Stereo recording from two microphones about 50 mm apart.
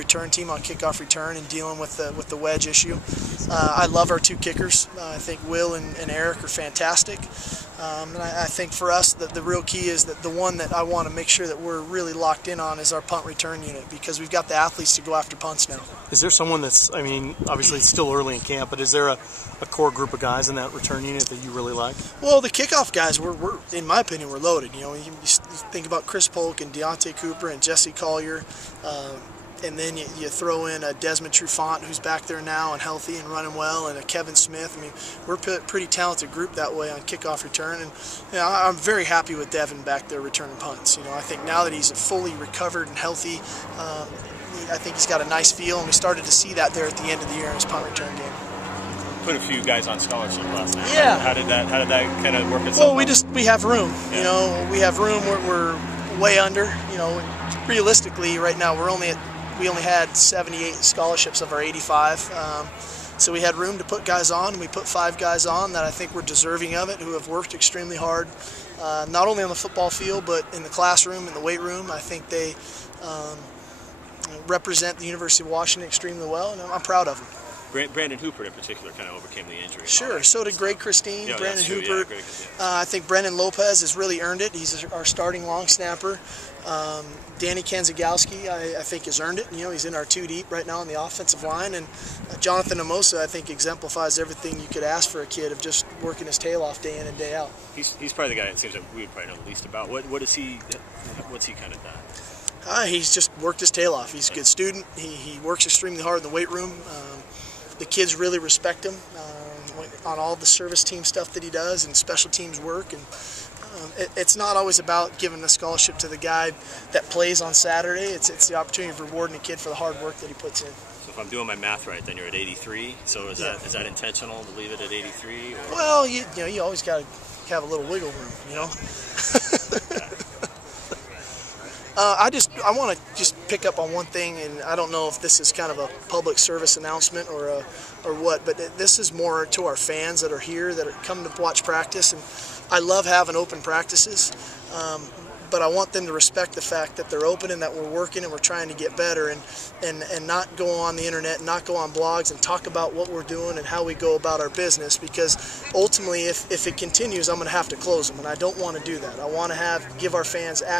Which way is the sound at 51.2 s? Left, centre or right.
Left.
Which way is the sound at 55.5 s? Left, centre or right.
Centre.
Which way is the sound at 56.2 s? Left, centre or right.
Centre.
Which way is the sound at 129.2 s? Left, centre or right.
Centre.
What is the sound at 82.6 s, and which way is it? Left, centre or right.
Speech, centre.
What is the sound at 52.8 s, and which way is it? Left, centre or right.
Speech, centre.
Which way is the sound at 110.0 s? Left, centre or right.
Centre.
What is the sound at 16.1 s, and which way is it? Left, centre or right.
Speech, left.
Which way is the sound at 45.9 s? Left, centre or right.
Centre.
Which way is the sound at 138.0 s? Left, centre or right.
Centre.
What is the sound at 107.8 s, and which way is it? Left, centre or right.
Speech, centre.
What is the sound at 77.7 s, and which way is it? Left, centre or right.
Speech, left.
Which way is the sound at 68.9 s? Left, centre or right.
Centre.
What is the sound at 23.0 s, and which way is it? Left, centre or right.
Speech, centre.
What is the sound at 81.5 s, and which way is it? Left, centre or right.
Speech, left.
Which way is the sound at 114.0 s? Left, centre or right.
Centre.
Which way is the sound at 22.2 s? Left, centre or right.
Centre.